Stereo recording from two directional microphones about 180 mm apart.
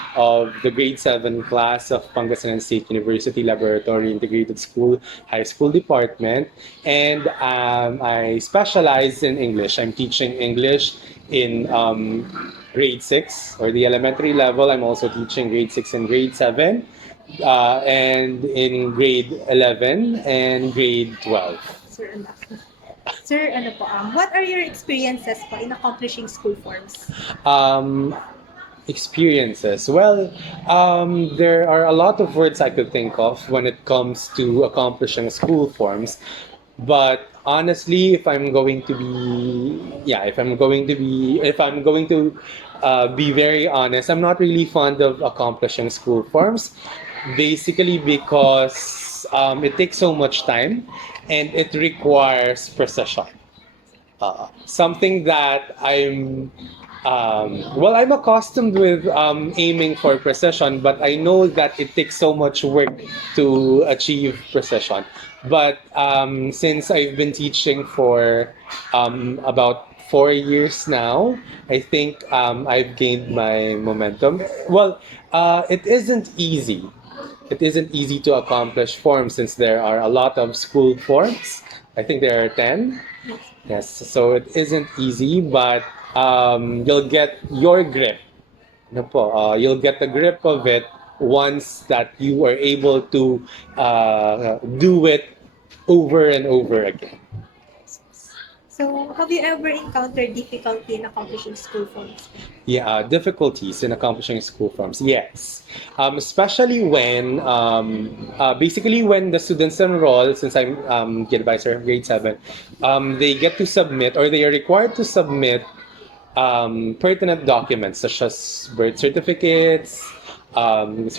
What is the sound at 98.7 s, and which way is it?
A woman's voice, 55° left (ahead or behind).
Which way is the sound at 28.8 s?
30° right (ahead or behind).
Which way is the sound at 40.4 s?
35° right (ahead or behind).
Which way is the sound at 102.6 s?
30° right (ahead or behind).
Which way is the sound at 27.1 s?
30° right (ahead or behind).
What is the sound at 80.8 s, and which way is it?
Speech, 30° right (ahead or behind).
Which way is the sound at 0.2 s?
30° right (ahead or behind).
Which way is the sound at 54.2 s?
35° right (ahead or behind).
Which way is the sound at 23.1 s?
30° right (ahead or behind).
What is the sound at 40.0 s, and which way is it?
A man's voice, 30° right (ahead or behind).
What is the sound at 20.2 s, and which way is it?
A man's voice, 35° right (ahead or behind).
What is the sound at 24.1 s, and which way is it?
A woman's voice, 55° left (ahead or behind).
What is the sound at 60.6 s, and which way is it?
Speech, 35° right (ahead or behind).